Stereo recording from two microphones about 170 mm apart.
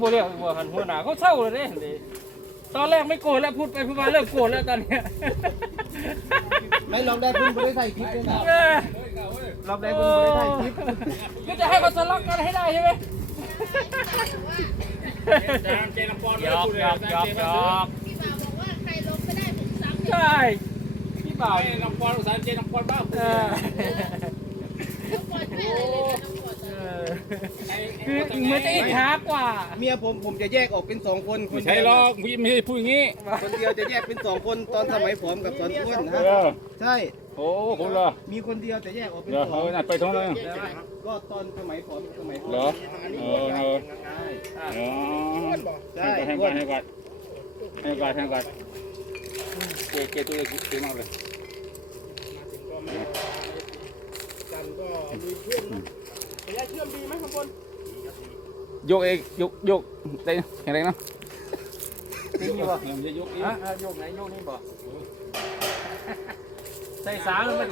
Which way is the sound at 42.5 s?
40° left (ahead or behind).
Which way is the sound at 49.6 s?
65° left (ahead or behind).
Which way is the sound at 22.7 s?
40° right (ahead or behind).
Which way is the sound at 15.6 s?
50° right (ahead or behind).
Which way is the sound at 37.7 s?
55° left (ahead or behind).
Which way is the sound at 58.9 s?
Centre (ahead or behind).